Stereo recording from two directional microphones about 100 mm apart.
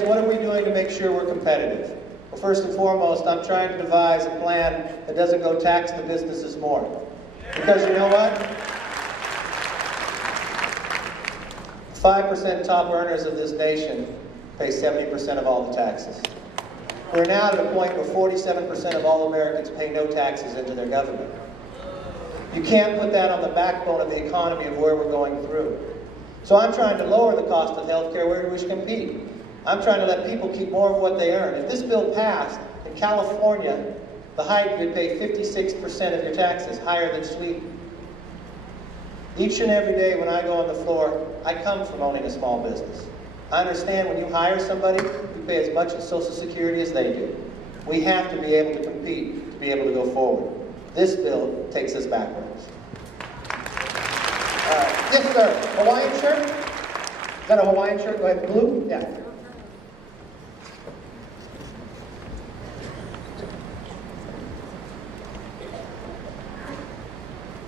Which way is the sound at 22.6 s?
40° right (ahead or behind).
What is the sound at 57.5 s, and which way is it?
A man's voice, 10° left (ahead or behind).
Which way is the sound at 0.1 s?
40° right (ahead or behind).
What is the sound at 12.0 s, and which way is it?
A man's voice, 40° right (ahead or behind).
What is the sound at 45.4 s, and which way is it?
A man's voice, 40° right (ahead or behind).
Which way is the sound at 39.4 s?
40° right (ahead or behind).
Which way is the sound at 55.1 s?
40° right (ahead or behind).